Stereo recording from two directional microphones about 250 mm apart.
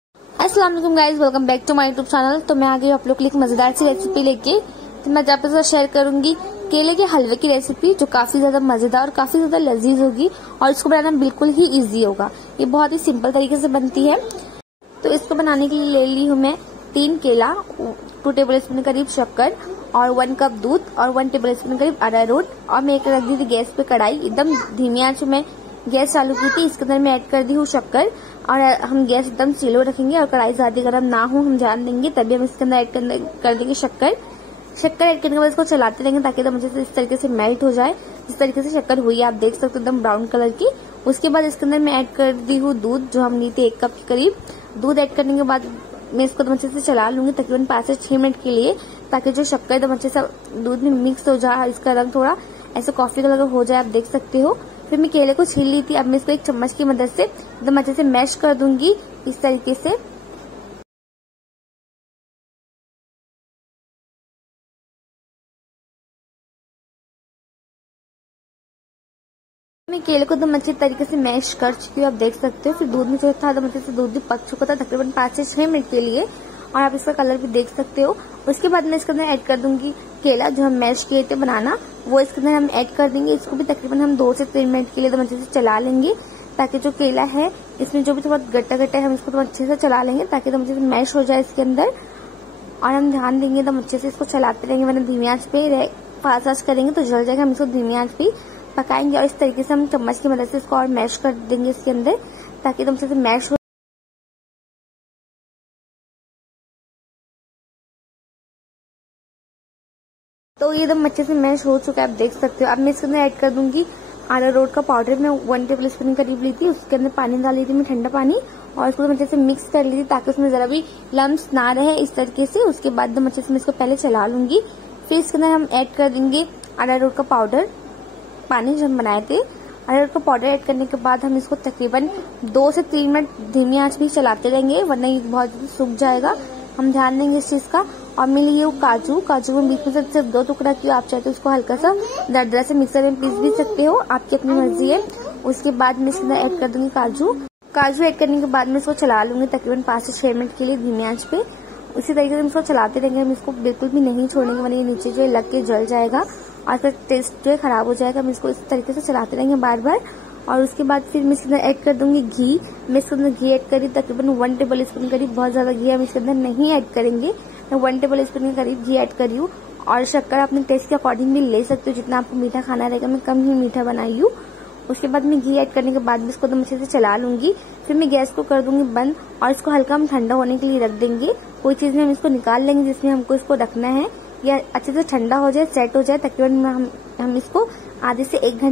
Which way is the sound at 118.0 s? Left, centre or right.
Centre.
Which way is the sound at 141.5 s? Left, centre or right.
Centre.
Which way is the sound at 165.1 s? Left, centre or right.
Centre.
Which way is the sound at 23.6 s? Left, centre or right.
Centre.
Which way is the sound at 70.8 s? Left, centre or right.
Centre.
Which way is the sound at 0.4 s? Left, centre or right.
Centre.